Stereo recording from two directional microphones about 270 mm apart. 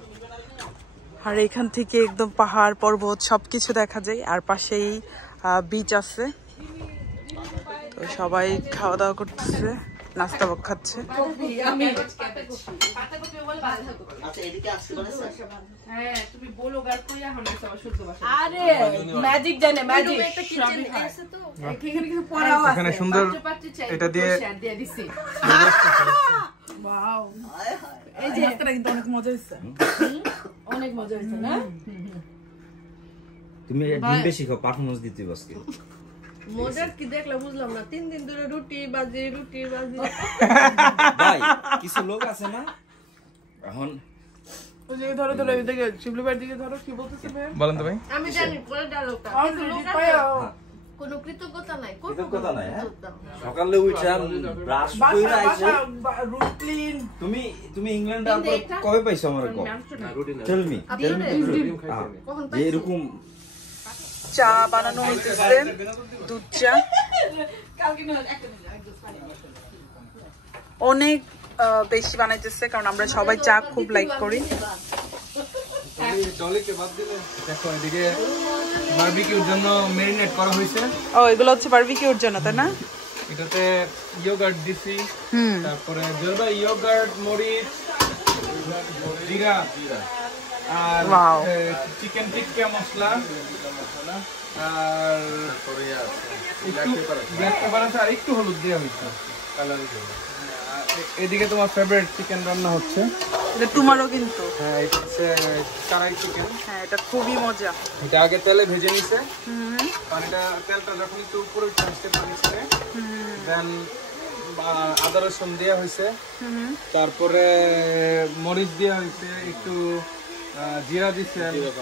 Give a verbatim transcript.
আর এখান থেকে একদম পাহাড় পর্বত সবকিছু দেখা যায় আর পাশেই বিচ আছে তো সবাই খাওয়া দাওয়া করতেছে নাস্তা খাচ্ছে সুন্দর এটা দিয়ে অনেক মজা হয়েছে অনেক মজা হয়েছে না তুমি ডিম বেশি খাও পারফরম্যান্স দিতে বসকে মজার কি দেখলা বুঝলাম না তিন দিন ধরে রুটি বাজি রুটি বাজি ভাই কিছু লোক আছে না এখন ওই যে ধরো ধরো এই দিকে শিবলি ভাই দিকে ধরো কি বলতেছে ভাই বলেন তো ভাই আমি জানি পরে ডায়লগটা কিছু লোক আছে কোনো কৃতজ্ঞতা নাই কৃতজ্ঞতা নাই হ্যাঁ সকালে উঠা ব্রাশ কইরা আইছে রুটিন তুমি তুমি ইংল্যান্ড আর কবে পাইছো আমার কো টেল মি টেল মি যে এরকম চা বানানো হইতেছে দুধ চা অনেক বেশি বানাইতেছে কারণ আমরা সবাই চা খুব লাইক করি বারবিকিউর জন্য ম্যারিনেট করা হয়েছে ও এগুলো হচ্ছে বারবিকিউর জন্য তাই না এটাতে ইয়োগার্ট দিছি তারপরে জলবা ইয়োগার্ট মরিচ জিরা আর চিকেন টিক্কা মশলা আর তারপরে একটু ব্ল্যাক পেপার আছে আর একটু হলুদ দেওয়া হয়েছে কালারের জন্য এদিকে তোমার ফেভারিট চিকেন রান্না হচ্ছে এটা তোমারও কিন্তু হ্যাঁ এটা হচ্ছে কড়াই চিকেন হ্যাঁ এটা খুবই মজা এটা আগে তেলে ভেজে নিছে হুম পানিটা তেলটা যখন একটু উপরে উঠছে পানি ছেড়ে হুম দেন আদা রসুন দেয়া হয়েছে হুম তারপরে মরিচ দেয়া হয়েছে একটু জিরা দিছেন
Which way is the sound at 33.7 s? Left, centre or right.
Left.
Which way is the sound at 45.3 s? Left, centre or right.
Centre.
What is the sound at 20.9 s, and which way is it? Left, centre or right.
Speech, left.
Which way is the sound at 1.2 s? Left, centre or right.
Centre.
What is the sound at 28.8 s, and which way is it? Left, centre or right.
Speech, right.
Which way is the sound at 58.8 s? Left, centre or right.
Left.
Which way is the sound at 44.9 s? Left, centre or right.
Centre.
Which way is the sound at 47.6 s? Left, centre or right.
Centre.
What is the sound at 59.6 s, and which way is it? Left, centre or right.
A woman's voice, centre.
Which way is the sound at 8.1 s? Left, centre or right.
Centre.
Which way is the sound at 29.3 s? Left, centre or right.
Centre.